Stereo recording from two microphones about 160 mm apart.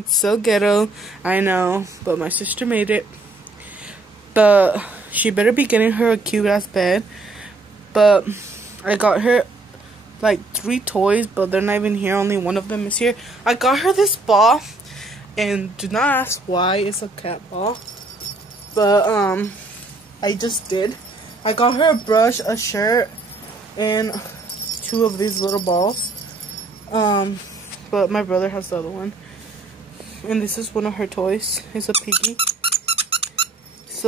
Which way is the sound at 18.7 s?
25° left (ahead or behind).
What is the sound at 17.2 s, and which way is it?
Speech, 40° left (ahead or behind).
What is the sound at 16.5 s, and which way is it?
Speech, 35° left (ahead or behind).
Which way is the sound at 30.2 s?
5° left (ahead or behind).